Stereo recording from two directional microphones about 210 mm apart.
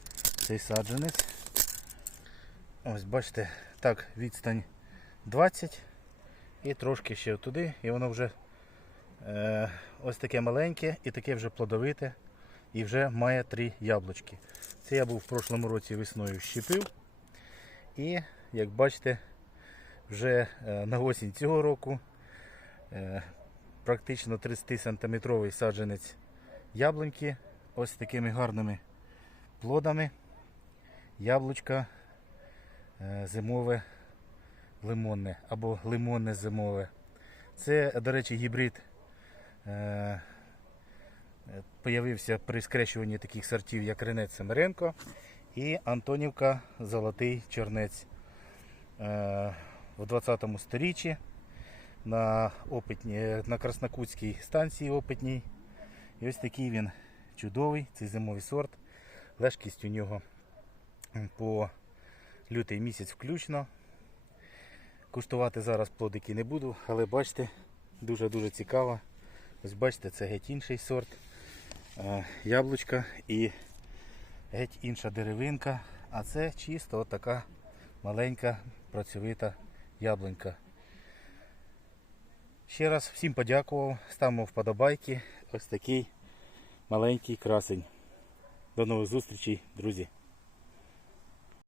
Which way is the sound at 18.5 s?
10° left (ahead or behind).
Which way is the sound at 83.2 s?
10° left (ahead or behind).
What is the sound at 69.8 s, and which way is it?
Speech, centre (ahead or behind).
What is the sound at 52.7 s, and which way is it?
Speech, 5° left (ahead or behind).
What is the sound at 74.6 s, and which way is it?
Speech, 15° left (ahead or behind).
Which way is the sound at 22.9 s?
5° left (ahead or behind).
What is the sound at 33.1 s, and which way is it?
Speech, 15° left (ahead or behind).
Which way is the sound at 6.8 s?
5° left (ahead or behind).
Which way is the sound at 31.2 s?
15° left (ahead or behind).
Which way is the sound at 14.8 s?
10° left (ahead or behind).